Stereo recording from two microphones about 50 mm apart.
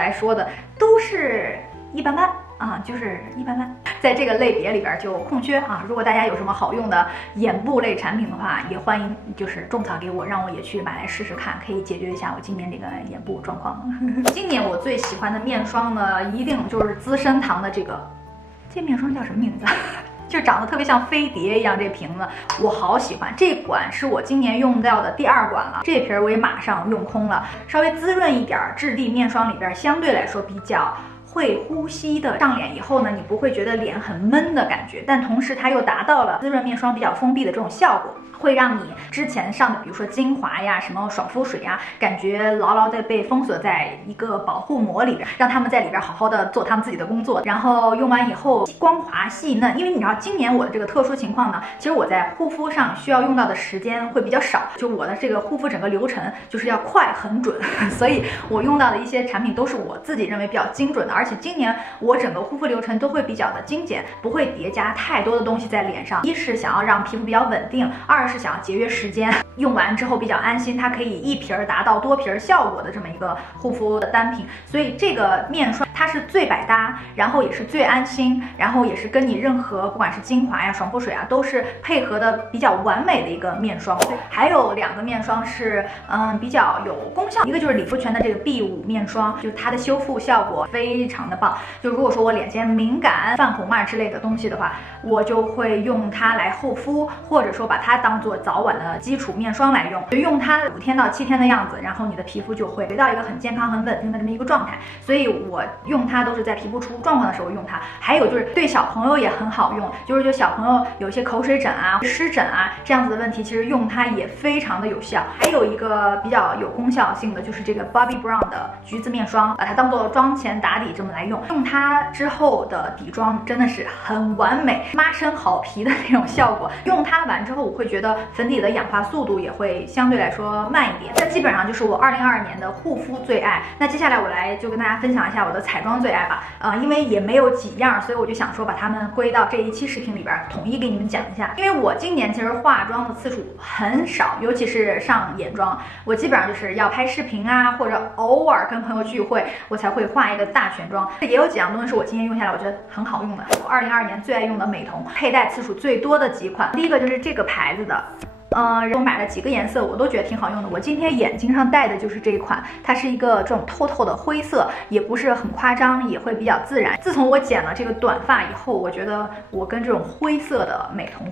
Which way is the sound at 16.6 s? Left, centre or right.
Centre.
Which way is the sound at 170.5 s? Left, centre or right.
Centre.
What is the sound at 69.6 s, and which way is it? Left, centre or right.
A woman's voice, centre.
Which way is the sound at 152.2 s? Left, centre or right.
Centre.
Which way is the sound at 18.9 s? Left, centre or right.
Centre.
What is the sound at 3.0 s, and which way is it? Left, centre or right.
A woman's voice, centre.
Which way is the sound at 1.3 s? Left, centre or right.
Centre.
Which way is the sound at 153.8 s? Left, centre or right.
Left.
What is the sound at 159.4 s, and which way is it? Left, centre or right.
A woman's voice, left.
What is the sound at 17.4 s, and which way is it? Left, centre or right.
A woman's voice, left.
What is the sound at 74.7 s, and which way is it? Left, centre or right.
A woman's voice, left.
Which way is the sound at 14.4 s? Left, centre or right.
Left.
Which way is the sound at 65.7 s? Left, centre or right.
Centre.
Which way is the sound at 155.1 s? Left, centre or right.
Centre.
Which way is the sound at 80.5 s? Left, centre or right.
Centre.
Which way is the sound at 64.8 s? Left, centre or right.
Left.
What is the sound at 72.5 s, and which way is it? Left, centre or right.
A woman's voice, centre.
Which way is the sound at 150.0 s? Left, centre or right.
Centre.